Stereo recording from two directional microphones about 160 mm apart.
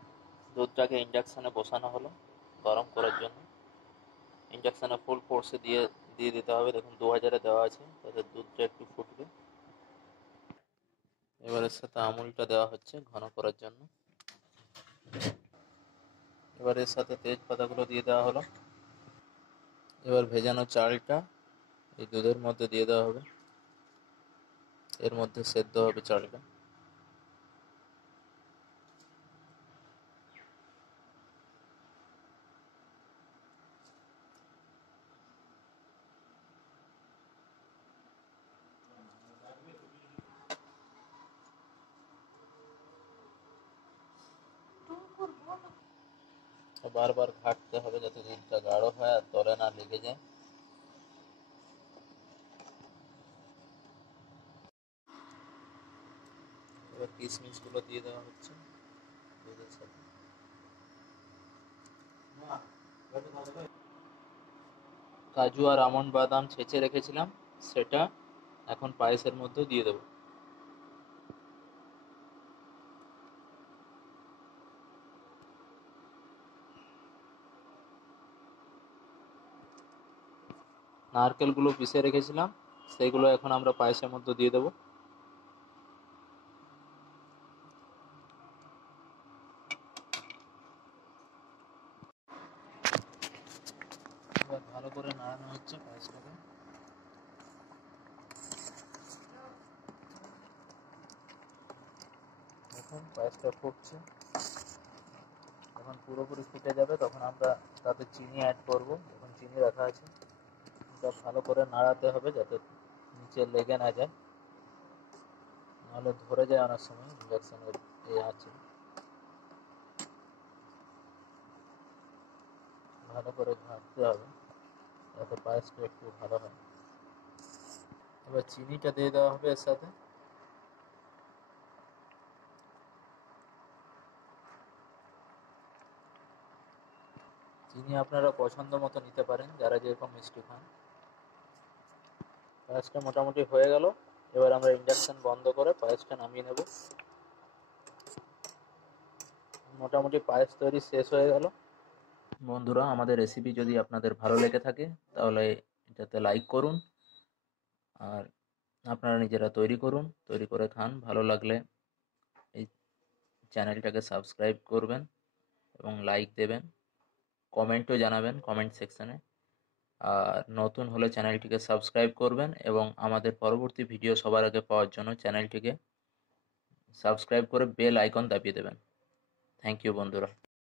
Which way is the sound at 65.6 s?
10° left (ahead or behind).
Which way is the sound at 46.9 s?
35° left (ahead or behind).